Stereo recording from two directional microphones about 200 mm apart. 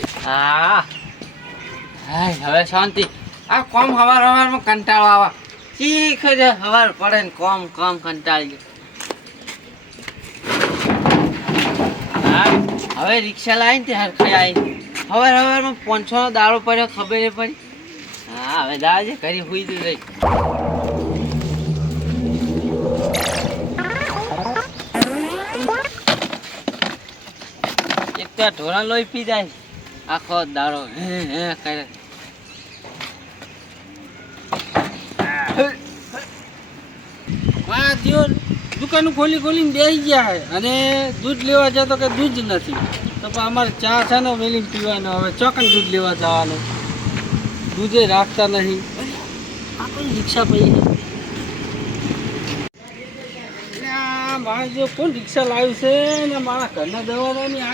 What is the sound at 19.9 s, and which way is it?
Speech, centre (ahead or behind).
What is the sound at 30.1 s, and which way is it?
Speech, centre (ahead or behind).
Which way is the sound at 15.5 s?
25° left (ahead or behind).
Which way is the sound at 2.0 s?
25° left (ahead or behind).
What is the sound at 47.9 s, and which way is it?
Speech, centre (ahead or behind).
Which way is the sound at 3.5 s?
30° left (ahead or behind).